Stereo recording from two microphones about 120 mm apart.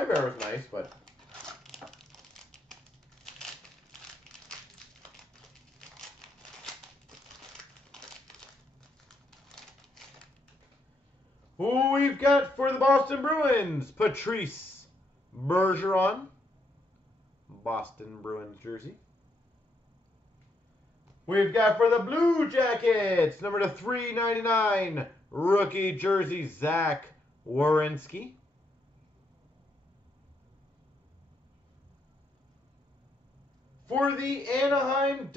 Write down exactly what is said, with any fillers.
My bear was nice, but... Who we've got for the Boston Bruins? Patrice Bergeron. Boston Bruins jersey. We've got for the Blue Jackets, number to three ninety-nine, rookie jersey, Zach Werenski. For the Anaheim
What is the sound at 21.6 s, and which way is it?
A man's voice, 15° left (ahead or behind).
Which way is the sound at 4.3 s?
5° left (ahead or behind).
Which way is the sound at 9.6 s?
5° left (ahead or behind).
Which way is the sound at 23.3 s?
15° left (ahead or behind).